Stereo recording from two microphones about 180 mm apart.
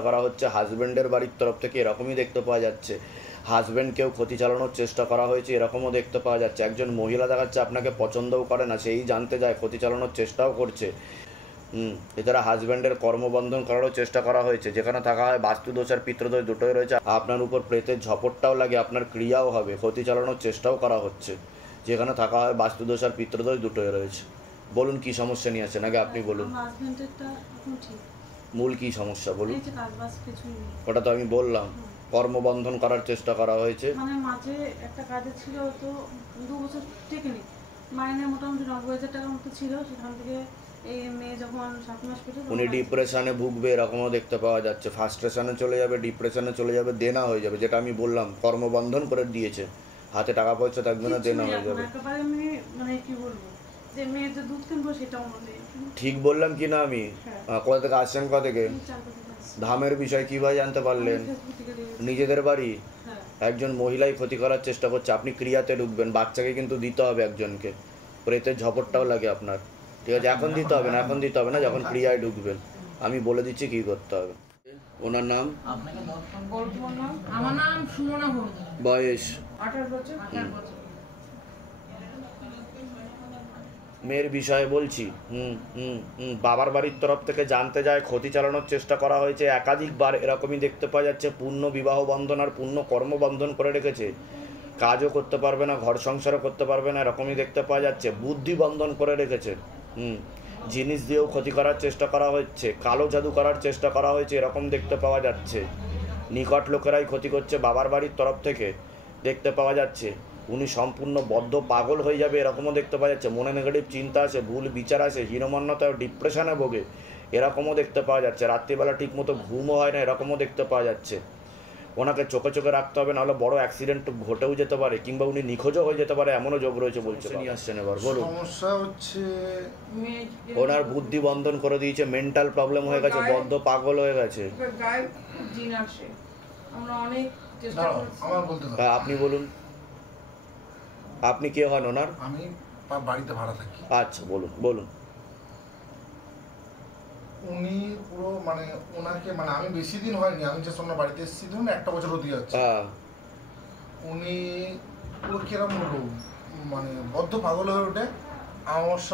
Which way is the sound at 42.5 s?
40° right (ahead or behind).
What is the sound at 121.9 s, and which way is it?
Speech, 40° right (ahead or behind).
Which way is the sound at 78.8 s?
55° right (ahead or behind).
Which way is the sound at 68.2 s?
40° right (ahead or behind).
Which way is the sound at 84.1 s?
45° right (ahead or behind).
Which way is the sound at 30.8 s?
40° right (ahead or behind).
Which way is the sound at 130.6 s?
50° right (ahead or behind).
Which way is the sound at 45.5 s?
40° right (ahead or behind).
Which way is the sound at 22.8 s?
40° right (ahead or behind).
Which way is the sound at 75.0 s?
55° right (ahead or behind).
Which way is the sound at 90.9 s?
40° right (ahead or behind).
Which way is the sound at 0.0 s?
40° right (ahead or behind).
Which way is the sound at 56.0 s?
40° right (ahead or behind).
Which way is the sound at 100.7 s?
40° right (ahead or behind).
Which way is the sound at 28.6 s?
45° right (ahead or behind).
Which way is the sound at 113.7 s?
40° right (ahead or behind).